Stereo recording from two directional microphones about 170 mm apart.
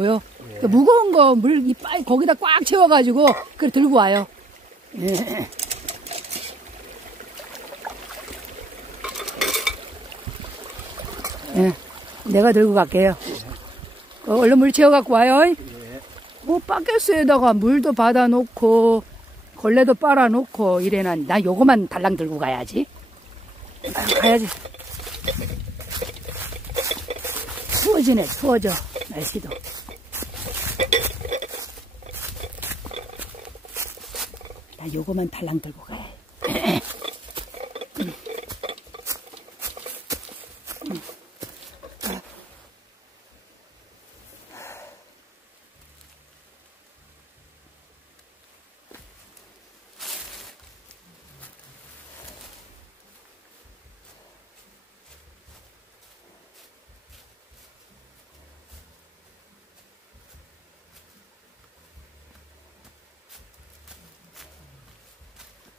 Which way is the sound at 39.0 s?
20° right (ahead or behind).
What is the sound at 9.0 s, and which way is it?
Stir, centre (ahead or behind).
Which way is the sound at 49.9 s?
Centre (ahead or behind).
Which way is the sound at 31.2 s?
45° right (ahead or behind).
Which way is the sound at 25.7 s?
20° right (ahead or behind).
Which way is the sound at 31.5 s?
15° right (ahead or behind).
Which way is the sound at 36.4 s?
5° left (ahead or behind).